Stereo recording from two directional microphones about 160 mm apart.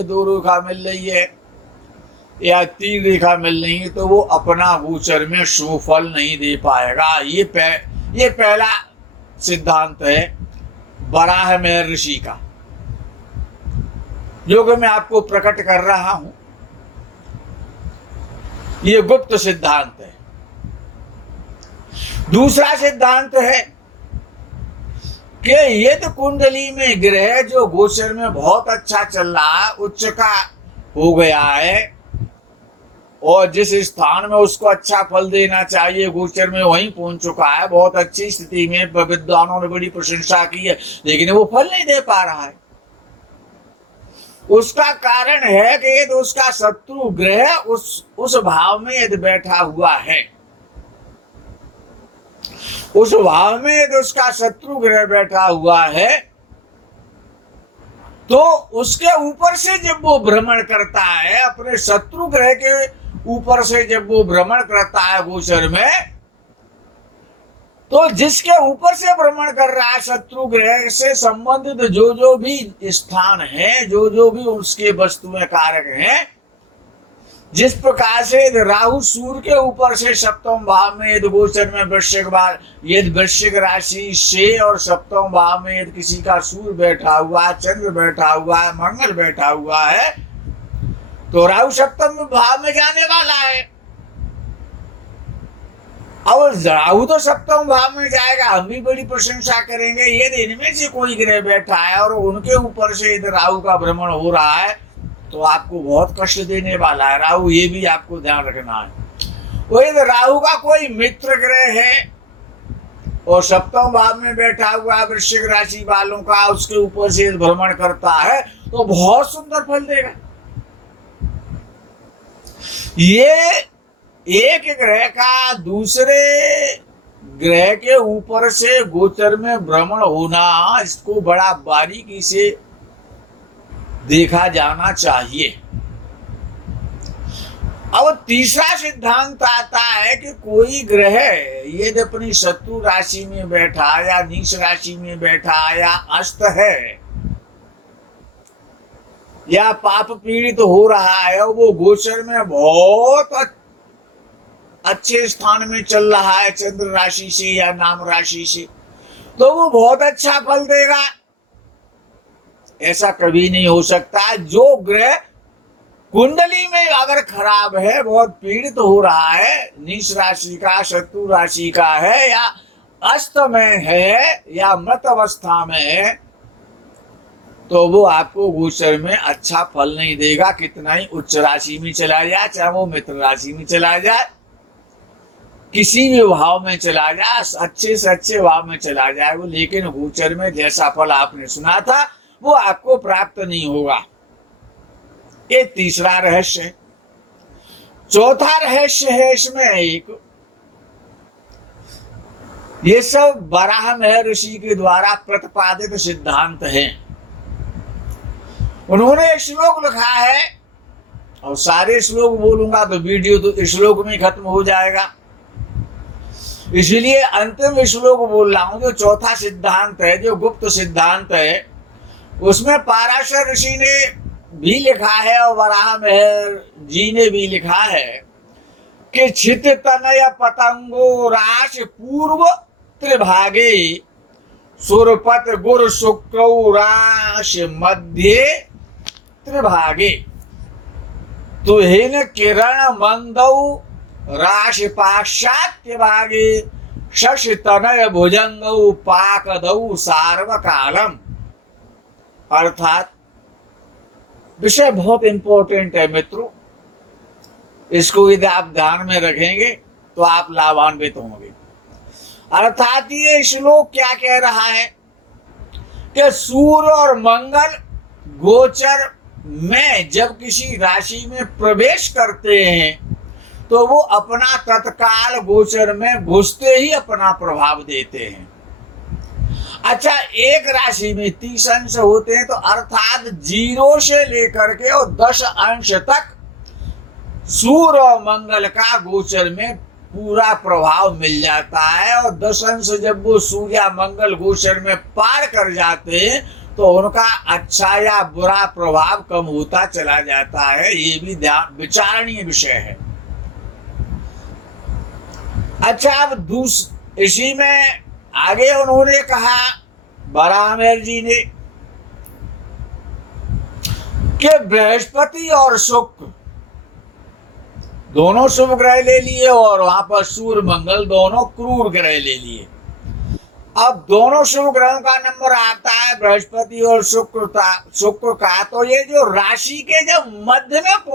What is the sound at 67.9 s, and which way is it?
Speech, 40° right (ahead or behind).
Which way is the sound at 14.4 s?
40° right (ahead or behind).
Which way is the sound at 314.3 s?
40° right (ahead or behind).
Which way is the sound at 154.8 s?
45° right (ahead or behind).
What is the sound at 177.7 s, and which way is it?
Speech, 40° right (ahead or behind).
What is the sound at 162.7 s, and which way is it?
Speech, 45° right (ahead or behind).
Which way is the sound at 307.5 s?
40° right (ahead or behind).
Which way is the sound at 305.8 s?
40° right (ahead or behind).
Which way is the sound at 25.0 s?
45° right (ahead or behind).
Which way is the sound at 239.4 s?
45° right (ahead or behind).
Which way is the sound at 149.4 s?
45° right (ahead or behind).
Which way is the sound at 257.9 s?
40° right (ahead or behind).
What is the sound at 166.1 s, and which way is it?
A man's voice, 45° right (ahead or behind).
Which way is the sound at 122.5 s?
50° right (ahead or behind).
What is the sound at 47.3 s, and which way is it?
Speech, 45° right (ahead or behind).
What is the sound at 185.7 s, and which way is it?
Speech, 40° right (ahead or behind).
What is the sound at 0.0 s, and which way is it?
Speech, 45° right (ahead or behind).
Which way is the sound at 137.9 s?
45° right (ahead or behind).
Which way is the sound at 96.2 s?
45° right (ahead or behind).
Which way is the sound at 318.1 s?
40° right (ahead or behind).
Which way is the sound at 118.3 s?
45° right (ahead or behind).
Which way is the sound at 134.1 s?
45° right (ahead or behind).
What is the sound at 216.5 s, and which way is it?
A man's voice, 45° right (ahead or behind).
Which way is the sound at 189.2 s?
45° right (ahead or behind).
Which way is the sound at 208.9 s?
40° right (ahead or behind).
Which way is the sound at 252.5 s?
40° right (ahead or behind).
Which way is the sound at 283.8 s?
40° right (ahead or behind).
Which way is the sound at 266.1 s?
45° right (ahead or behind).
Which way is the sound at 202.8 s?
45° right (ahead or behind).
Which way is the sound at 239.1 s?
25° right (ahead or behind).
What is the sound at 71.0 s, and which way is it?
Speech, 40° right (ahead or behind).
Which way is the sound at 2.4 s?
45° right (ahead or behind).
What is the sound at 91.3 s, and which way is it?
A man's voice, 45° right (ahead or behind).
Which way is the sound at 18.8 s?
45° right (ahead or behind).